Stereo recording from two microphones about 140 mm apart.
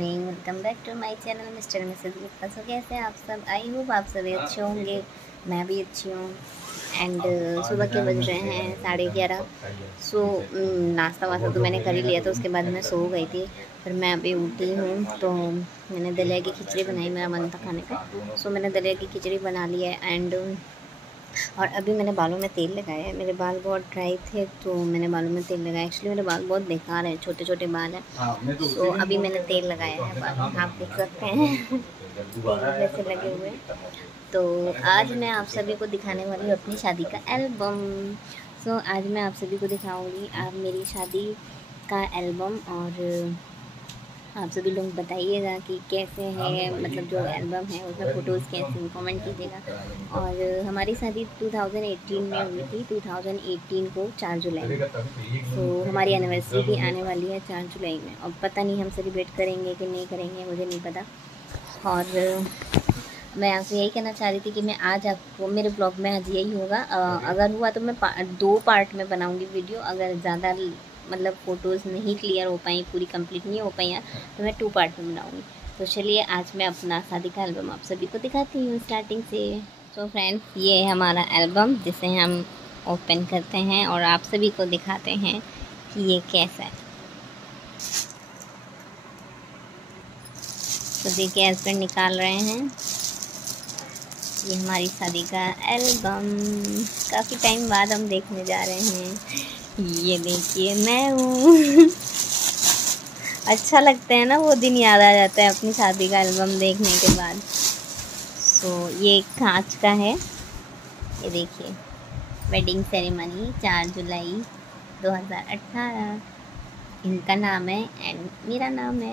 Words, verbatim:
Welcome back to my channel mister Mrs Gupta. सो कैसे हैं आप सब? आई होप आप सभी अच्छे होंगे, मैं भी अच्छी हूँ। एंड सुबह के बज रहे हैं साढ़े ग्यारह। सो नाश्ता वास्ता तो मैंने कर ही लिया था, उसके बाद मैं सो गई थी। फिर मैं अभी उठी हूँ तो मैंने दलिया की खिचड़ी बनाई, मेरा मन था खाने का। सो मैंने दलिया की खिचड़ी बना ली है। एंड और अभी मैंने बालों में तेल लगाया है। मेरे बाल बहुत ड्राई थे तो मैंने बालों में तेल लगाया। एक्चुअली मेरे बाल बहुत बेकार हैं, छोटे छोटे बाल हैं। तो अभी मैंने तेल लगाया है बालों में, आप देख सकते हैं वैसे लगे हुए। तो आज मैं आप सभी को दिखाने वाली हूँ अपनी शादी का एल्बम। सो आज मैं आप सभी को दिखाऊंगी आप मेरी शादी का एल्बम। और आप सभी लोग बताइएगा कि कैसे है, मतलब जो एल्बम है उसमें फ़ोटोज़ कैसे हैं, कमेंट कीजिएगा। और हमारी शादी दो हज़ार अठारह में हुई थी, दो हज़ार अठारह को चार जुलाई में। तो हमारी एनिवर्सरी भी आने वाली है चार जुलाई में। और पता नहीं हम सेलिब्रेट करेंगे कि नहीं करेंगे, मुझे नहीं पता। और मैं आपसे यही कहना चाह रही थी कि मैं आज आपको मेरे ब्लॉग में आज यही होगा। अगर हुआ तो मैं पा, दो पार्ट में बनाऊँगी वीडियो। अगर ज़्यादा मतलब फ़ोटोज़ नहीं क्लियर हो पाई, पूरी कंप्लीट नहीं हो पाई यार, तो मैं टू पार्ट में बनाऊँगी। तो चलिए आज मैं अपना शादी का एल्बम आप सभी को दिखाती हूँ स्टार्टिंग से। तो फ्रेंड्स, ये है हमारा एल्बम जिसे हम ओपन करते हैं और आप सभी को दिखाते हैं कि ये कैसा है। तो देखिए हस्बैंड निकाल रहे हैं। ये हमारी शादी का एल्बम काफ़ी टाइम बाद हम देखने जा रहे हैं। ये देखिए मैं हूँ। अच्छा लगता है ना, वो दिन याद आ जाता है अपनी शादी का एल्बम देखने के बाद। सो ये कांच का है, ये देखिए वेडिंग सेरेमनी चार जुलाई दो हज़ार अठारह। इनका नाम है एंड मेरा नाम है।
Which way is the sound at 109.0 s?
10° left (ahead or behind).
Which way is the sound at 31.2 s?
5° left (ahead or behind).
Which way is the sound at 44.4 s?
15° left (ahead or behind).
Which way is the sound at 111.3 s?
25° left (ahead or behind).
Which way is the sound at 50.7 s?
15° left (ahead or behind).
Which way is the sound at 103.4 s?
25° left (ahead or behind).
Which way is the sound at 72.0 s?
10° left (ahead or behind).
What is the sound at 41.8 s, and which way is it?
Speech, 10° left (ahead or behind).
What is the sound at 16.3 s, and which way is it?
A woman's voice, 10° left (ahead or behind).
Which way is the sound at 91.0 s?
5° left (ahead or behind).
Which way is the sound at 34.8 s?
5° left (ahead or behind).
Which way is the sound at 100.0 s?
15° left (ahead or behind).